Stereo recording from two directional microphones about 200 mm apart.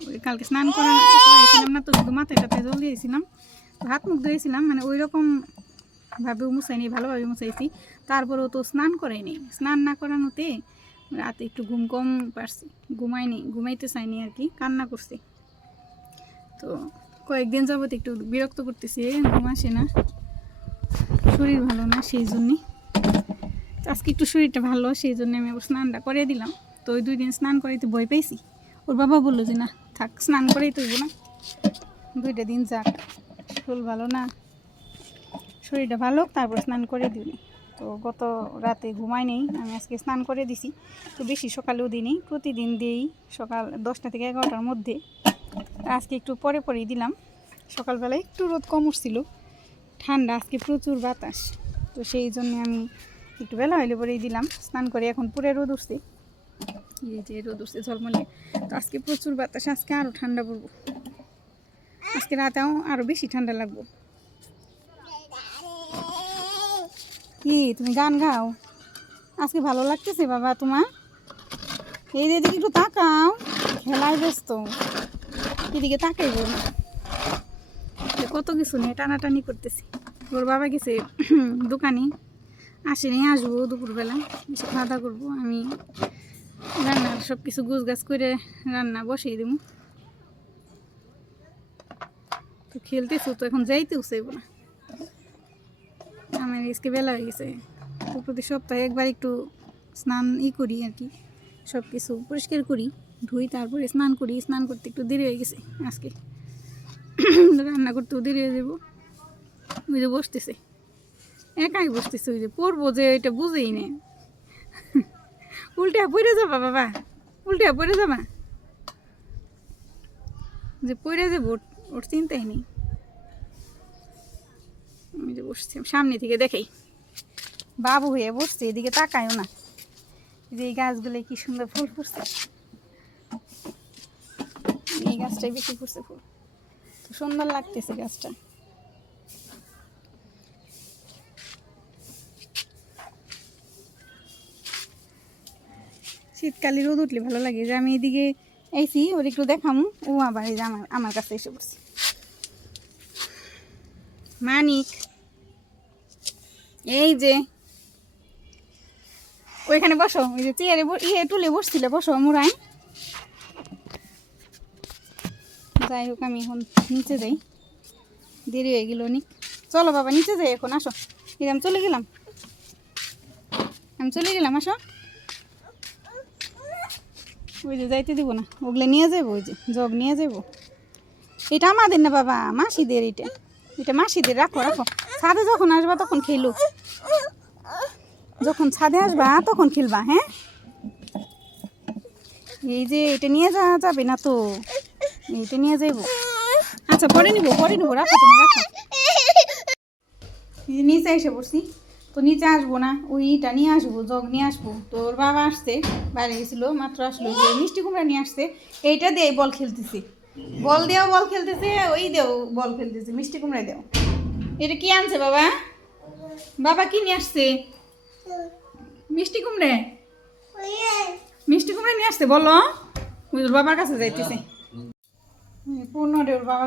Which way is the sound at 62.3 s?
10° right (ahead or behind).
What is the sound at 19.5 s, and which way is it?
Speech, 5° left (ahead or behind).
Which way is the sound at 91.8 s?
5° left (ahead or behind).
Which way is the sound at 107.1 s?
10° right (ahead or behind).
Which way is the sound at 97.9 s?
15° left (ahead or behind).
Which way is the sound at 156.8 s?
15° right (ahead or behind).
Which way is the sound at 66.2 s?
40° left (ahead or behind).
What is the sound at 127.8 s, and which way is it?
Speech, 10° right (ahead or behind).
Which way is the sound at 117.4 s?
10° right (ahead or behind).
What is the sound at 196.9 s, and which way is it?
Speech, 20° right (ahead or behind).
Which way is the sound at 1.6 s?
10° right (ahead or behind).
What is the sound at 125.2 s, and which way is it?
Speech, 10° right (ahead or behind).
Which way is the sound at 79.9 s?
15° left (ahead or behind).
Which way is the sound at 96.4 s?
10° right (ahead or behind).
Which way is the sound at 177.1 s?
10° right (ahead or behind).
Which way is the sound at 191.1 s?
45° right (ahead or behind).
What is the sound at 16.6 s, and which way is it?
Speech, 10° right (ahead or behind).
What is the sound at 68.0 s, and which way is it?
Speech, 10° right (ahead or behind).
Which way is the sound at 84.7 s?
10° right (ahead or behind).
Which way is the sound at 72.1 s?
15° right (ahead or behind).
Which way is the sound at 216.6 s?
5° right (ahead or behind).